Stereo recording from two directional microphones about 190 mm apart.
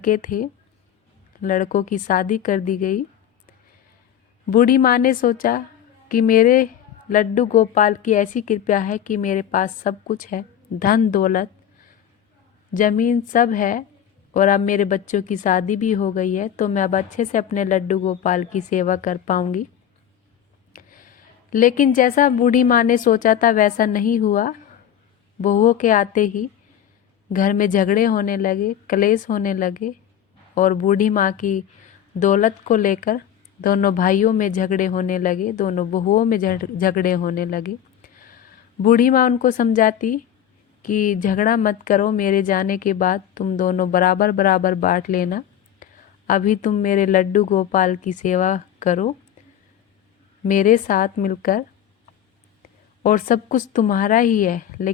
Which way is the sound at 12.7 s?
45° left (ahead or behind).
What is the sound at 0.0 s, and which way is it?
A woman's voice, 45° left (ahead or behind).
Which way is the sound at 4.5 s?
50° left (ahead or behind).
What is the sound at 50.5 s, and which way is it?
Speech, 45° left (ahead or behind).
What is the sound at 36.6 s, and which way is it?
Speech, 50° left (ahead or behind).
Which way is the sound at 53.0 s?
45° left (ahead or behind).